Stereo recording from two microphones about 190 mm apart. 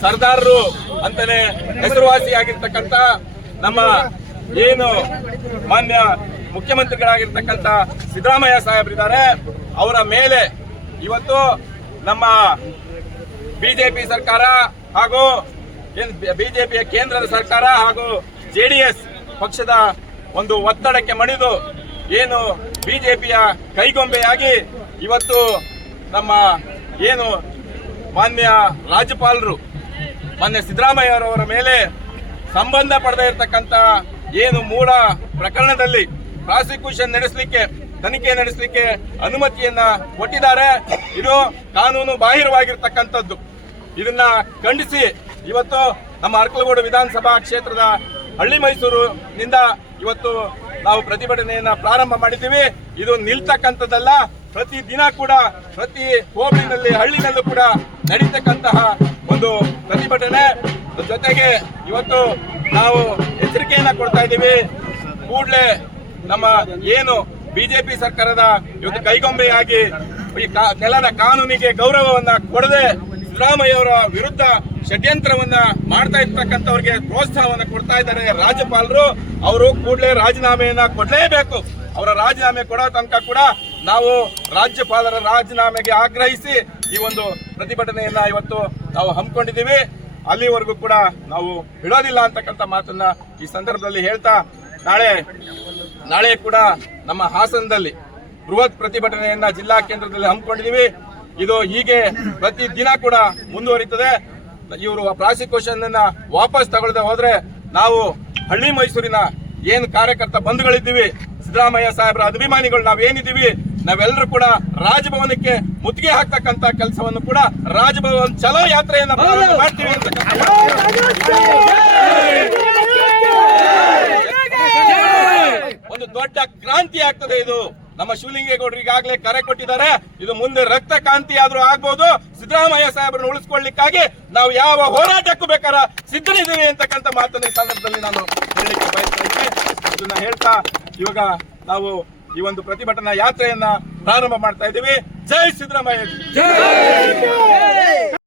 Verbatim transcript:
ಸರ್ದಾರರು ಅಂತಾನೆ ಹೆಸರುವಾಸಿಯಾಗಿರ್ತಕ್ಕಂಥ ನಮ್ಮ ಏನು ಮಾನ್ಯ ಮುಖ್ಯಮಂತ್ರಿಗಳಾಗಿರ್ತಕ್ಕಂಥ ಸಿದ್ದರಾಮಯ್ಯ ಸಾಹೇಬ್ರಿದ್ದಾರೆ. ಅವರ ಮೇಲೆ ಇವತ್ತು ನಮ್ಮ ಬಿಜೆಪಿ ಸರ್ಕಾರ ಹಾಗೂ ಬಿಜೆಪಿಯ ಕೇಂದ್ರದ ಸರ್ಕಾರ ಹಾಗೂ ಜೆಡಿಎಸ್ ಪಕ್ಷದ ಒಂದು ಒತ್ತಡಕ್ಕೆ ಮಣಿದು ಏನು ಬಿಜೆಪಿಯ ಕೈಗೊಂಬೆಯಾಗಿ ಇವತ್ತು ನಮ್ಮ ಏನು ಮಾನ್ಯ ರಾಜ್ಯಪಾಲರು ಮಾನ್ಯ ಸಿದ್ದರಾಮಯ್ಯವರವರ ಮೇಲೆ ಸಂಬಂಧ ಪಡೆದ ಇರತಕ್ಕಂಥ ಏನು ಮೂಢ ಪ್ರಕರಣದಲ್ಲಿ ಪ್ರಾಸಿಕ್ಯೂಷನ್ ನಡೆಸಲಿಕ್ಕೆ ತನಿಖೆ ನಡೆಸಲಿಕ್ಕೆ ಅನುಮತಿಯನ್ನ ಕೊಟ್ಟಿದ್ದಾರೆ. ಇದು ಕಾನೂನು ಬಾಹಿರವಾಗಿರ್ತಕ್ಕಂಥದ್ದು. ಇದನ್ನ ಖಂಡಿಸಿ ಇವತ್ತು ನಮ್ಮ ಅರ್ಕಲಗೂಡು ವಿಧಾನಸಭಾ ಕ್ಷೇತ್ರದ ಹಳ್ಳಿ ಮೈಸೂರಿನಿಂದ ಇವತ್ತು ನಾವು ಪ್ರತಿಭಟನೆಯನ್ನ ಪ್ರಾರಂಭ ಮಾಡಿದ್ದೀವಿ. ಇದು ನಿಲ್ತಕ್ಕಂಥದ್ದಲ್ಲ. ಪ್ರತಿ ದಿನ ಕೂಡ ಪ್ರತಿ ಹೋಬಳಿನಲ್ಲಿ ಹಳ್ಳಿನಲ್ಲೂ ಕೂಡ ನಡೀತಕ್ಕಂತಹ ಒಂದು ಪ್ರತಿಭಟನೆ. ಜೊತೆಗೆ ಇವತ್ತು ನಾವು ಎಚ್ಚರಿಕೆಯನ್ನ ಕೊಡ್ತಾ ಇದ್ದೀವಿ. ಕೂಡಲೇ ನಮ್ಮ ಏನು ಬಿಜೆಪಿ ಸರ್ಕಾರದ ಇವತ್ತು ಕೈಗೊಂಬೆಯಾಗಿ ಈ ನೆಲದ ಕಾನೂನಿಗೆ ಗೌರವವನ್ನ ಕೊಡದೆ ಸಿದ್ದರಾಮಯ್ಯವರ ವಿರುದ್ಧ ಷಡ್ಯಂತ್ರವನ್ನ ಮಾಡ್ತಾ ಇರ್ತಕ್ಕಂಥವ್ರಿಗೆ ಪ್ರೋತ್ಸಾಹವನ್ನ ಕೊಡ್ತಾ ಇದ್ದಾರೆ ರಾಜ್ಯಪಾಲರು. ಅವರು ಕೂಡಲೇ ರಾಜೀನಾಮೆಯನ್ನ ಕೊಡಲೇಬೇಕು. ಅವರ ರಾಜೀನಾಮೆ ಕೊಡೋ ತನಕ ಕೂಡ ನಾವು ರಾಜ್ಯಪಾಲರ ರಾಜೀನಾಮೆಗೆ ಆಗ್ರಹಿಸಿ ಈ ಒಂದು ಪ್ರತಿಭಟನೆಯನ್ನ ಇವತ್ತು ನಾವು ಹಮ್ಮಿಕೊಂಡಿದ್ದೀವಿ. ಅಲ್ಲಿವರೆಗೂ ಕೂಡ ನಾವು ಬಿಡೋದಿಲ್ಲ ಅಂತಕ್ಕಂಥ ಮಾತನ್ನ ಈ ಸಂದರ್ಭದಲ್ಲಿ ಹೇಳ್ತಾ, ನಾಳೆ ನಾಳೆ ಕೂಡ ನಮ್ಮ ಹಾಸನದಲ್ಲಿ ಬೃಹತ್ ಪ್ರತಿಭಟನೆಯನ್ನ ಜಿಲ್ಲಾ ಕೇಂದ್ರದಲ್ಲಿ ಹಮ್ಮಿಕೊಂಡಿದ್ದೀವಿ. ಇದು ಹೀಗೆ ಪ್ರತಿ ದಿನ ಕೂಡ ಮುಂದುವರಿತದೆ. ಇವರು ಪ್ರಾಸಿಕ್ಯೂಷನ್ ಅನ್ನ ವಾಪಸ್ ತಗೊಳ್ಳದೆ ಹೋದ್ರೆ ನಾವು ಹಳ್ಳಿ ಮೈಸೂರಿನ ಏನು ಕಾರ್ಯಕರ್ತ ಬಂಧುಗಳಿದ್ದೀವಿ, ಸಿದ್ದರಾಮಯ್ಯ ಸಾಹೇಬ್ರ ಅಭಿಮಾನಿಗಳು ನಾವೇನಿದ್ದೀವಿ, ನಾವೆಲ್ಲರೂ ಕೂಡ ರಾಜಭವನಕ್ಕೆ ಮುತ್ತಿಗೆ ಹಾಕ್ತಕ್ಕಂತ ಕೆಲಸವನ್ನು ಕೂಡ ರಾಜಭವನ್ ಚಲೋ ಯಾತ್ರೆಯನ್ನ ಪ್ರಾರಂಭ ಮಾಡ್ತೀವಿ ಒಂದು ದೊಡ್ಡ ಕ್ರಾಂತಿ ಆಗ್ತದೆ. ಇದು ನಮ್ಮ ಶಿವಲಿಂಗೇಗೌಡರು ಈಗಾಗಲೇ ಕರೆ ಕೊಟ್ಟಿದ್ದಾರೆ. ಇದು ಮುಂದೆ ರಕ್ತ ಕ್ರಾಂತಿ ಆದ್ರೂ ಆಗ್ಬಹುದು. ಸಿದ್ದರಾಮಯ್ಯ ಸಾಹೇಬ್ರನ್ನು ಉಳಿಸ್ಕೊಳ್ಳಿಕ್ಕಾಗಿ ನಾವು ಯಾವ ಹೋರಾಟಕ್ಕೂ ಬೇಕಾರ ಸಿದ್ಧರಿದ್ದೀವಿ ಅಂತಕ್ಕಂಥ ಮಾತನ್ನ ಈ ಸಂದರ್ಭದಲ್ಲಿ ನಾನು ಹೇಳಲಿಕ್ಕೆ ಬಯಸ್ತಾ ಇದ್ದೀನಿ. ಅದನ್ನ ಹೇಳ್ತಾ ಇವಾಗ ನಾವು ಈ ಒಂದು ಪ್ರತಿಭಟನಾ ಯಾತ್ರೆಯನ್ನ ಪ್ರಾರಂಭ ಮಾಡ್ತಾ ಇದ್ದೀವಿ. ಜೈ ಸಿದ್ದರಾಮಯ್ಯ.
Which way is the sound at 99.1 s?
20° left (ahead or behind).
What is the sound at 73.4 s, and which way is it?
Speech, 35° left (ahead or behind).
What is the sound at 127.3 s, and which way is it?
A man's voice, 20° left (ahead or behind).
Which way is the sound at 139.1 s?
15° right (ahead or behind).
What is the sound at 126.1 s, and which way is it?
Speech, 25° left (ahead or behind).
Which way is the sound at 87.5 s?
20° left (ahead or behind).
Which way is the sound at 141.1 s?
20° left (ahead or behind).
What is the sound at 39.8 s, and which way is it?
A man's voice, 20° left (ahead or behind).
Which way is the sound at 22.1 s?
20° left (ahead or behind).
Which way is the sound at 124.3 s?
55° left (ahead or behind).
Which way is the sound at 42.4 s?
20° left (ahead or behind).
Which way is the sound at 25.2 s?
Centre (ahead or behind).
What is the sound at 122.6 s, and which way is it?
Run, 40° right (ahead or behind).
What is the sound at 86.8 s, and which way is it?
Speech, centre (ahead or behind).